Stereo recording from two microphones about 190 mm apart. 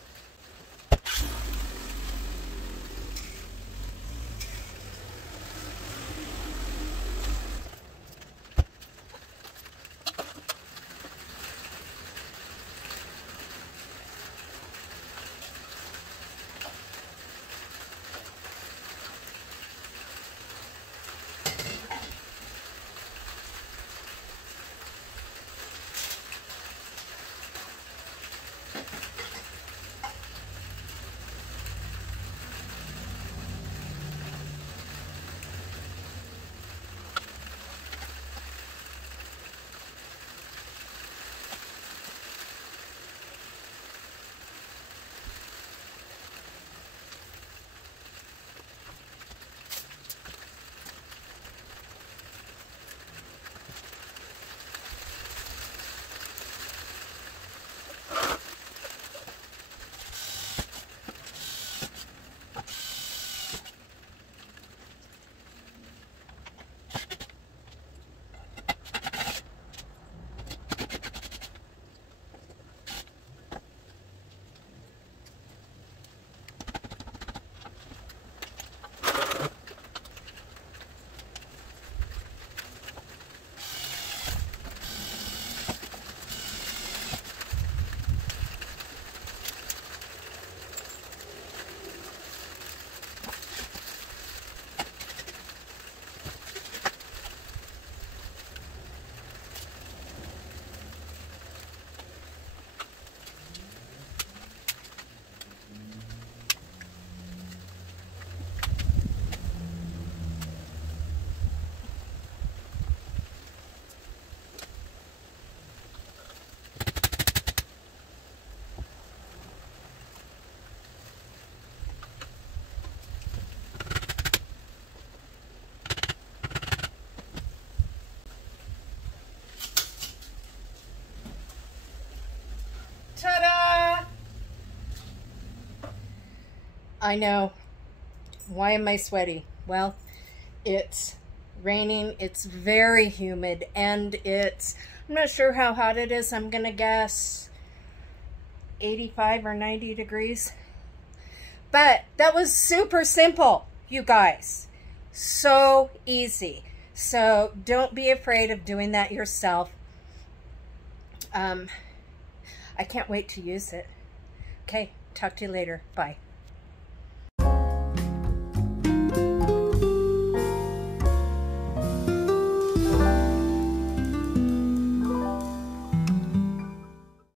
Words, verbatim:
I know. Why am I sweaty? Well, it's raining, it's very humid, and it's, I'm not sure how hot it is. I'm gonna guess eighty-five or ninety degrees. But that was super simple, you guys. So easy. So don't be afraid of doing that yourself. Um, I can't wait to use it. Okay, talk to you later. Bye.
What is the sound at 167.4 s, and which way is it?
Music, centre (ahead or behind).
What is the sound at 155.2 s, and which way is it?
Speech, 15° left (ahead or behind).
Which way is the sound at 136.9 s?
20° left (ahead or behind).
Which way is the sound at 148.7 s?
15° left (ahead or behind).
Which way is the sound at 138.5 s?
20° left (ahead or behind).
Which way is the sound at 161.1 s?
15° left (ahead or behind).